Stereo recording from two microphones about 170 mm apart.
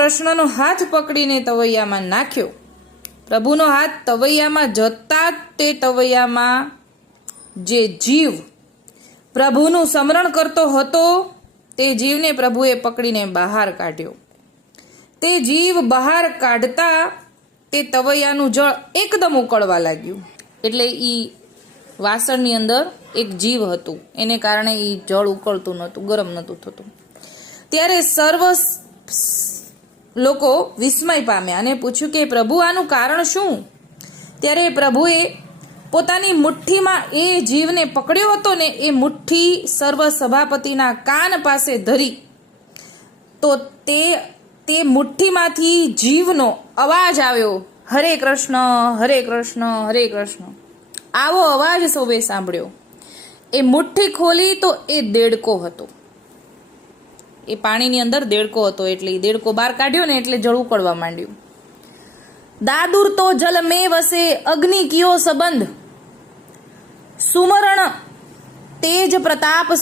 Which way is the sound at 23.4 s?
20° left (ahead or behind).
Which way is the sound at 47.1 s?
25° left (ahead or behind).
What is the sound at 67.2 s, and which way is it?
A woman's voice, 10° left (ahead or behind).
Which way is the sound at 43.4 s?
25° left (ahead or behind).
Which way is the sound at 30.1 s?
25° left (ahead or behind).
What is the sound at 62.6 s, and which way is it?
A woman's voice, 15° left (ahead or behind).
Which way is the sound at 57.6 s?
25° left (ahead or behind).